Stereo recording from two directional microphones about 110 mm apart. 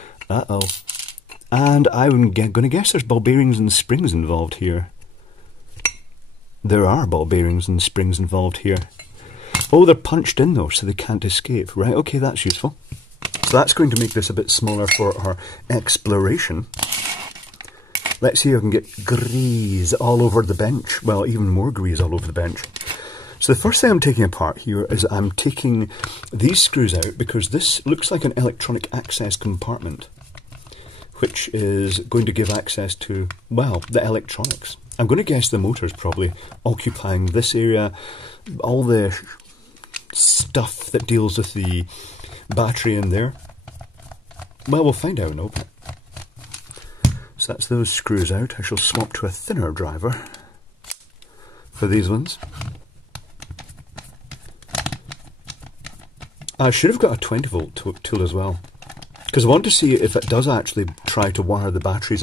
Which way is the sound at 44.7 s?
80° left.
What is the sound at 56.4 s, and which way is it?
Speech, 55° left (ahead or behind).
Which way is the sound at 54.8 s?
5° left (ahead or behind).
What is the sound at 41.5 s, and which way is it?
Speech, 65° left (ahead or behind).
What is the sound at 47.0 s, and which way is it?
Speech, 25° left (ahead or behind).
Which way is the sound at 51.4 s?
35° left (ahead or behind).